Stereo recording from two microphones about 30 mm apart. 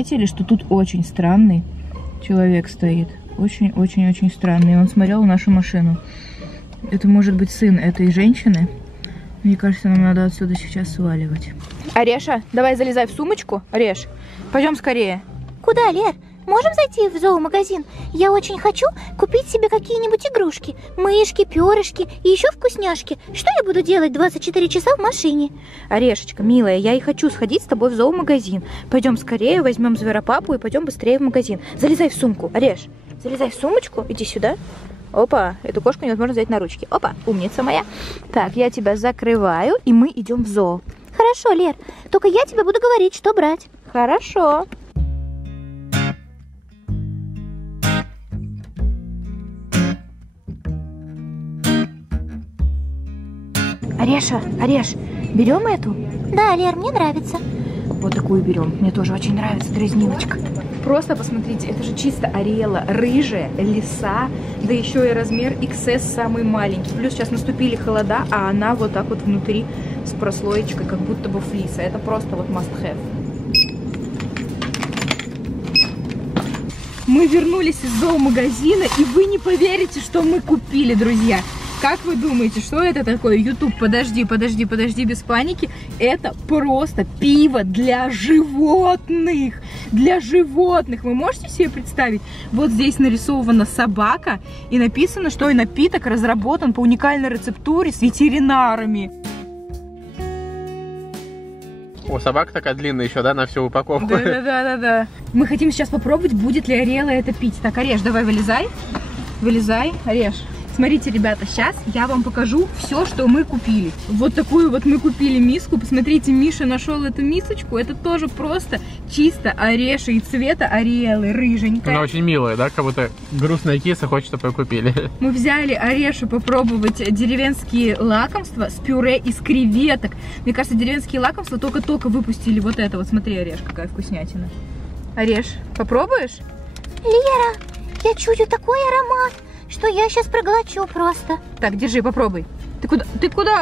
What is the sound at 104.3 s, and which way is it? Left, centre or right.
Speech, centre.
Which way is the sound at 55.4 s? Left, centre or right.
Right.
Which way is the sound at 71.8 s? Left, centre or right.
Centre.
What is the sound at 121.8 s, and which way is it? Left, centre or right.
Speech, centre.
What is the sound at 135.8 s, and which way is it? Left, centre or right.
Speech, right.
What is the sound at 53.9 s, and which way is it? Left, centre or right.
Music, right.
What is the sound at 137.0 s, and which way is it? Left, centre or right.
Speech, centre.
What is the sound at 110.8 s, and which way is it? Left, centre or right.
Speech, right.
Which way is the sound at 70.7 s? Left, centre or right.
Centre.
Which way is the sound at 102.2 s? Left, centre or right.
Left.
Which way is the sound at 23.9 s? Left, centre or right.
Centre.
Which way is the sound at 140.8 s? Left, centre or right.
Right.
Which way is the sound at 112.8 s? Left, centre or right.
Centre.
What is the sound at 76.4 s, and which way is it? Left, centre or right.
Speech, centre.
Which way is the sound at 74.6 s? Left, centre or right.
Centre.